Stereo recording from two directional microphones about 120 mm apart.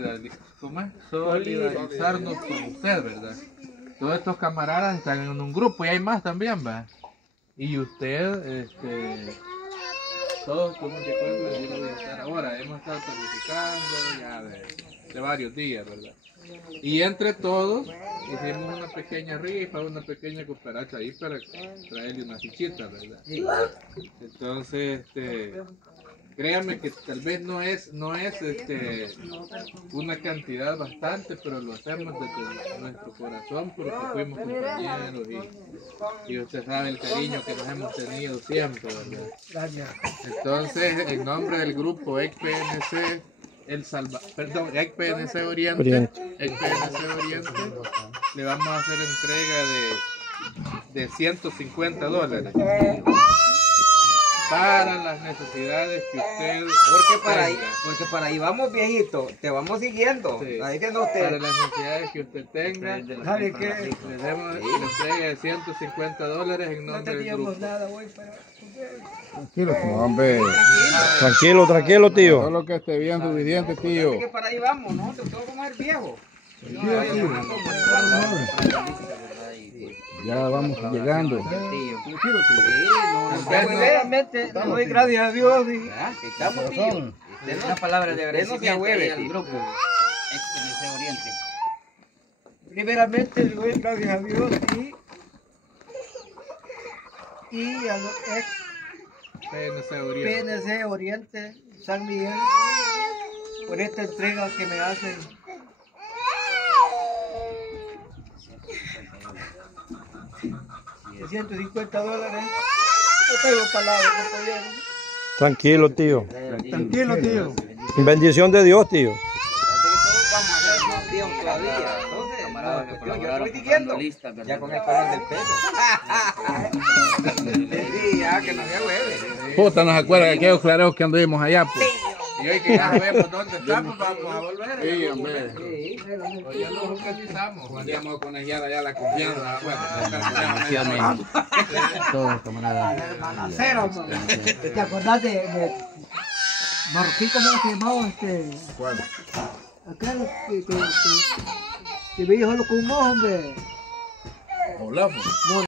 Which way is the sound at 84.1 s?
15° right (ahead or behind).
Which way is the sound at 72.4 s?
15° left (ahead or behind).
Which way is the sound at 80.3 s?
10° left (ahead or behind).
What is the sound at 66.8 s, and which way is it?
Speech, 20° right (ahead or behind).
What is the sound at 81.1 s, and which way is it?
Speech, 15° right (ahead or behind).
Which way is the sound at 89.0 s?
15° right (ahead or behind).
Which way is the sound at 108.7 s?
20° right (ahead or behind).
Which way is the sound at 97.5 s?
20° right (ahead or behind).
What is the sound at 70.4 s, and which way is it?
Speech, 10° right (ahead or behind).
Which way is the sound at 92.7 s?
15° right (ahead or behind).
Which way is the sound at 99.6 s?
25° right (ahead or behind).